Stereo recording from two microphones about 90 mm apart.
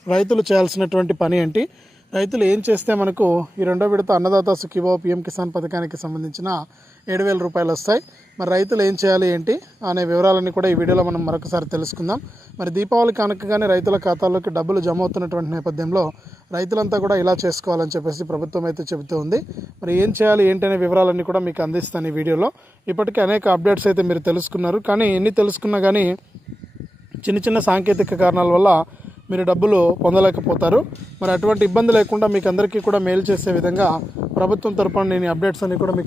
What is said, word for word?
రైతులు చేయాల్సినటువంటి పని ఏంటి, రైతులు ఏం చేస్తే మనకు ఈ రెండో విడత అన్నదాత సుఖీభావ పీఎం కిసాన్ పథకానికి సంబంధించిన ఏడు వేల రూపాయలు వస్తాయి. మరి రైతులు ఏం చేయాలి ఏంటి అనే వివరాలన్నీ కూడా ఈ వీడియోలో మనం మరొకసారి తెలుసుకుందాం. మరి దీపావళి కానుకగానే రైతుల ఖాతాల్లోకి డబ్బులు జమ అవుతున్నటువంటి నేపథ్యంలో రైతులంతా కూడా ఇలా చేసుకోవాలని చెప్పేసి ప్రభుత్వం అయితే చెబుతూ ఉంది. మరి ఏం చేయాలి ఏంటి అనే వివరాలన్నీ కూడా మీకు అందిస్తాను ఈ వీడియోలో. ఇప్పటికే అనేక అప్డేట్స్ అయితే మీరు తెలుసుకున్నారు, కానీ ఎన్ని తెలుసుకున్నా కానీ చిన్న చిన్న సాంకేతిక కారణాల వల్ల మీరు డబ్బులు పొందలేకపోతారు. మరి అటువంటి ఇబ్బంది లేకుండా మీకు అందరికీ కూడా మేలు చేసే విధంగా ప్రభుత్వం తరపున నేను అప్డేట్స్ అన్ని కూడా మీకు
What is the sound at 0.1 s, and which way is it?
Speech, 5° left (ahead or behind).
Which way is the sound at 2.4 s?
15° right (ahead or behind).